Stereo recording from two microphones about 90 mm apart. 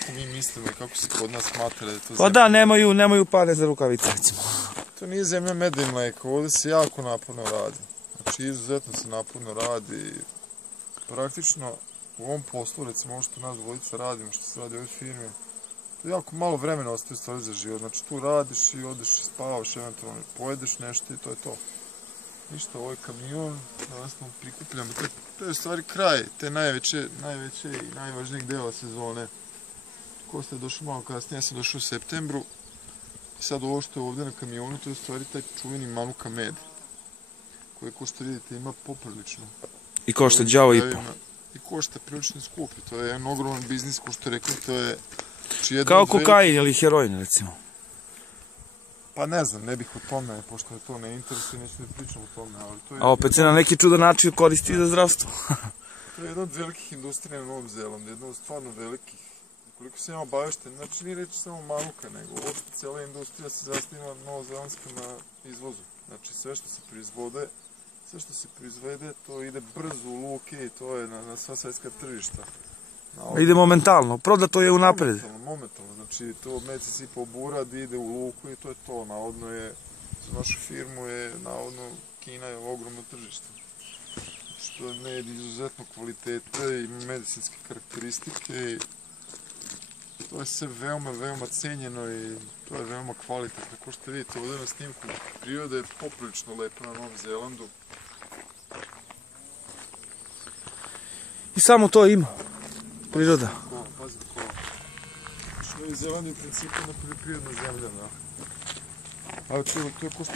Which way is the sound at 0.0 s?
5° right (ahead or behind).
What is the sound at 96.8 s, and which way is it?
Speech, 5° left (ahead or behind).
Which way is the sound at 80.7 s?
Centre (ahead or behind).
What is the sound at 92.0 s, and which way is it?
Speech, 25° left (ahead or behind).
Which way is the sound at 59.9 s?
5° right (ahead or behind).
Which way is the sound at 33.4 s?
30° right (ahead or behind).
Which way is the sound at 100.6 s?
20° left (ahead or behind).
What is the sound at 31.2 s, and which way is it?
Speech, 15° right (ahead or behind).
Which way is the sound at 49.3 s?
10° right (ahead or behind).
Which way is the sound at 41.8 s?
45° right (ahead or behind).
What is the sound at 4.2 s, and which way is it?
Speech, 45° left (ahead or behind).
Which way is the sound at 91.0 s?
20° left (ahead or behind).